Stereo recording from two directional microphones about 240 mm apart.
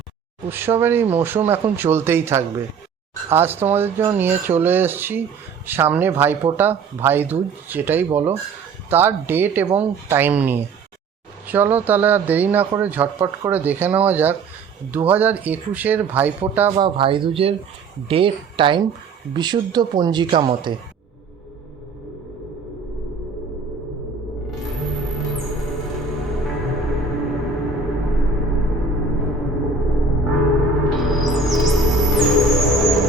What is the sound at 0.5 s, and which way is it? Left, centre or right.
Speech, centre.